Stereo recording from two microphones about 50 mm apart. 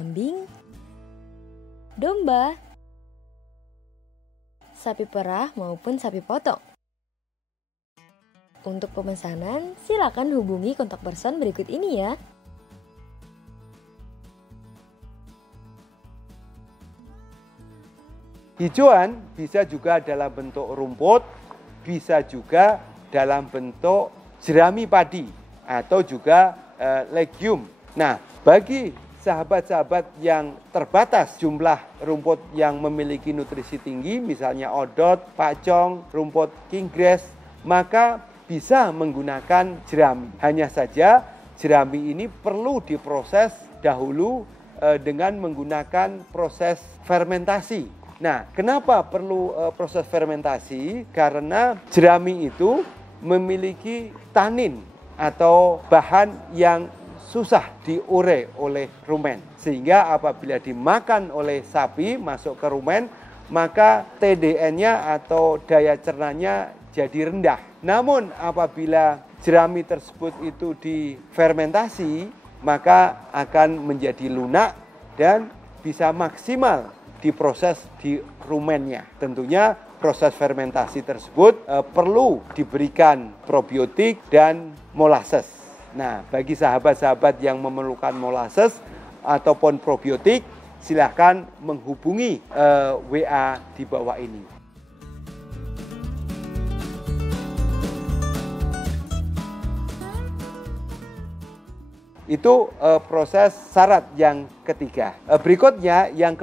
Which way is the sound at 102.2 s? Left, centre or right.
Right.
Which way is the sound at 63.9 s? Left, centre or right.
Right.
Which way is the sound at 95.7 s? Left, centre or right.
Centre.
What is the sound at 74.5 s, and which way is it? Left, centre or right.
Music, right.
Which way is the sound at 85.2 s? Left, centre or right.
Right.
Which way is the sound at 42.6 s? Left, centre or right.
Right.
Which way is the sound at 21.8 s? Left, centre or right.
Right.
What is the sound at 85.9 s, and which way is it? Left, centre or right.
A man's voice, right.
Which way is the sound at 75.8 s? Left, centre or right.
Right.